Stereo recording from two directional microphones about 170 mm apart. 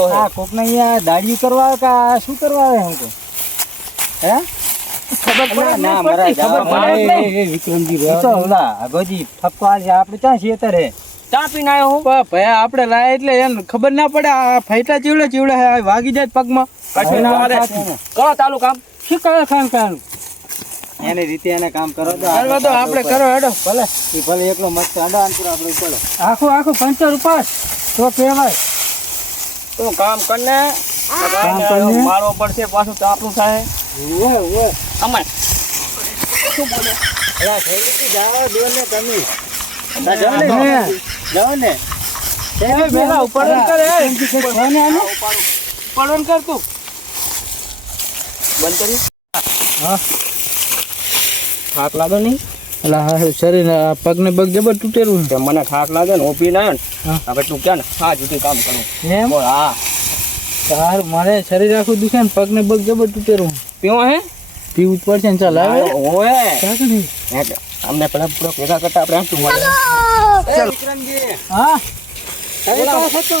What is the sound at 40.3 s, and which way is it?
Speech, centre (ahead or behind).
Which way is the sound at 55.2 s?
15° right (ahead or behind).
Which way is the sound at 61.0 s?
5° right (ahead or behind).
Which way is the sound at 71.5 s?
15° left (ahead or behind).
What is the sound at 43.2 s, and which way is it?
Speech, centre (ahead or behind).